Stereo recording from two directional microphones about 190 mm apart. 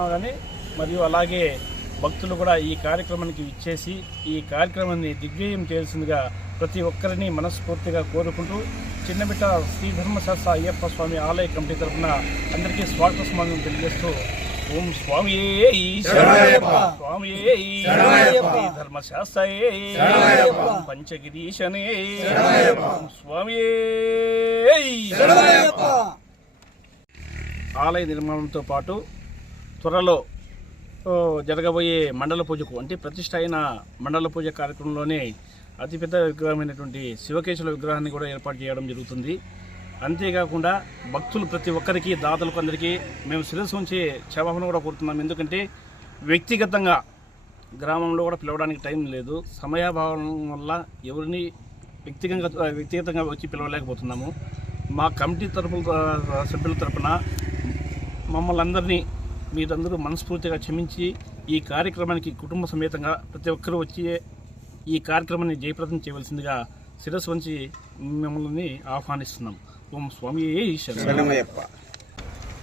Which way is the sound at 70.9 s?
60° right (ahead or behind).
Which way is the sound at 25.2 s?
65° right (ahead or behind).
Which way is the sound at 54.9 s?
Centre (ahead or behind).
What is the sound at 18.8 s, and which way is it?
Speech, 5° left (ahead or behind).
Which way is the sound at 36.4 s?
Centre (ahead or behind).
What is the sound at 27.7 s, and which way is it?
Speech, 5° left (ahead or behind).